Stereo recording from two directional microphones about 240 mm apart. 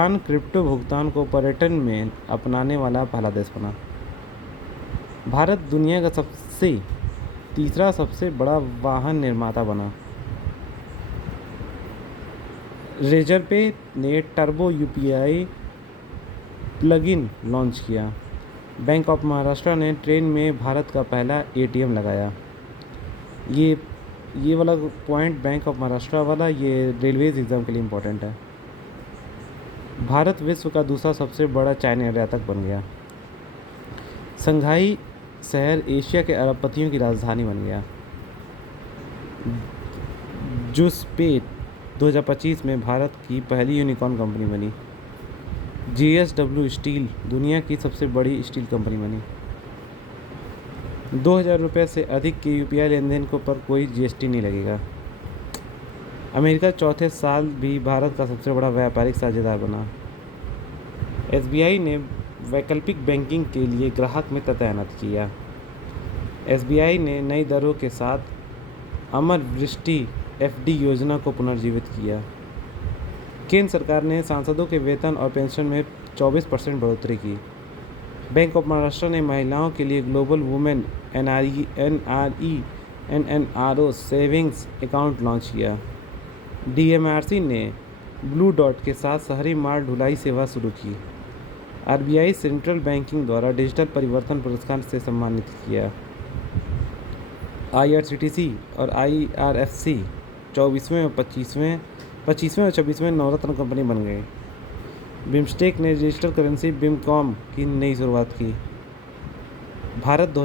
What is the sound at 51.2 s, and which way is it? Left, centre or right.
Speech, left.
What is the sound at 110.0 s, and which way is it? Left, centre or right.
Speech, left.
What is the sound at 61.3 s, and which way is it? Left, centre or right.
Speech, left.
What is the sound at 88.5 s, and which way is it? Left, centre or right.
Speech, left.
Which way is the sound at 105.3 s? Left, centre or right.
Left.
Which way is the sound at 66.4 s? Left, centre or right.
Left.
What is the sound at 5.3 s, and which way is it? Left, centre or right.
Speech, centre.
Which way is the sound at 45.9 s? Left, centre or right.
Left.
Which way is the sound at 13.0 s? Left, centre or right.
Left.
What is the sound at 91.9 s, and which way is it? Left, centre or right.
Speech, left.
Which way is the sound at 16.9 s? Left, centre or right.
Left.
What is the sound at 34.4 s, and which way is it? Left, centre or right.
Speech, left.